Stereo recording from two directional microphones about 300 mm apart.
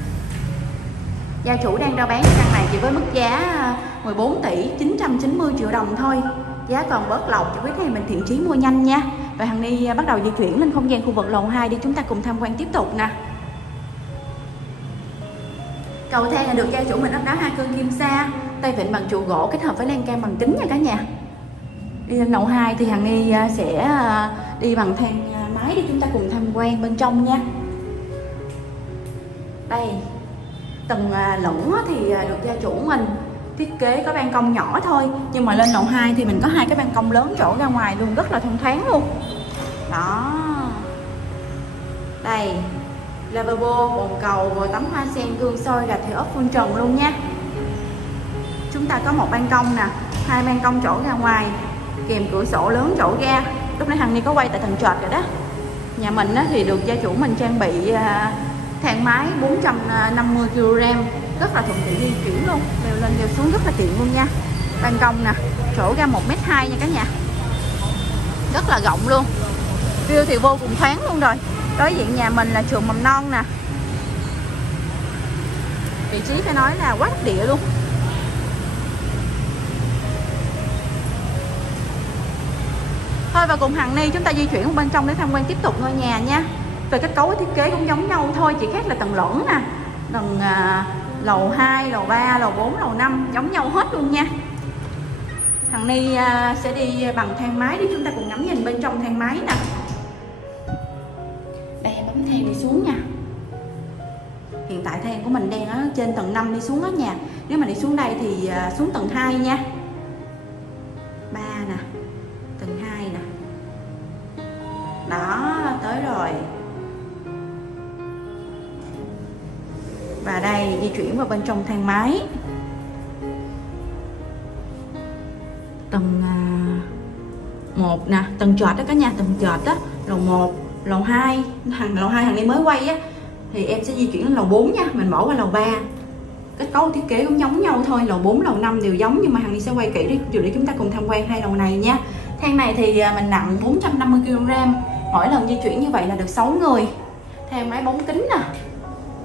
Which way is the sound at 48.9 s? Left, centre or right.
Centre.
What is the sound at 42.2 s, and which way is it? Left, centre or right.
A woman's voice, centre.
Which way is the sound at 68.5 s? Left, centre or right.
Centre.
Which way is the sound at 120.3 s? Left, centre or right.
Centre.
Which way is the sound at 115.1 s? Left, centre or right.
Centre.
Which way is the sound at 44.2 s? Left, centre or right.
Centre.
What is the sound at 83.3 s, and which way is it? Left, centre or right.
Speech, centre.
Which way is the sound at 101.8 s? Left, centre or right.
Left.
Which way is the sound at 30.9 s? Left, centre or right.
Centre.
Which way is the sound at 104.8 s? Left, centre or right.
Centre.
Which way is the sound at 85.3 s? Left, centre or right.
Centre.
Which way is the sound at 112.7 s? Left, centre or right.
Centre.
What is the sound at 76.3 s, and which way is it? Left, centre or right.
Speech, centre.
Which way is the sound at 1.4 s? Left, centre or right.
Centre.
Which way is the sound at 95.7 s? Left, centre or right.
Centre.